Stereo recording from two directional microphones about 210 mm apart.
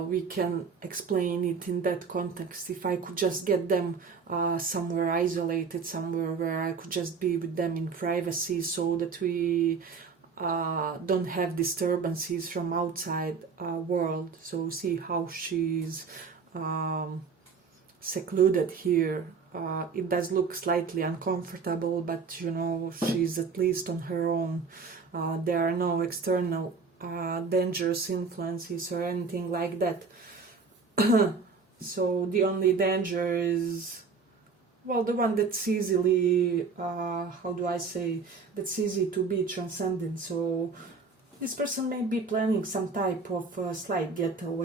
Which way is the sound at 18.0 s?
45° right (ahead or behind).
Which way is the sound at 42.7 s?
45° right (ahead or behind).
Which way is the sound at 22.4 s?
45° right (ahead or behind).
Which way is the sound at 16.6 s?
40° right (ahead or behind).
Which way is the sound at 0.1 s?
45° right (ahead or behind).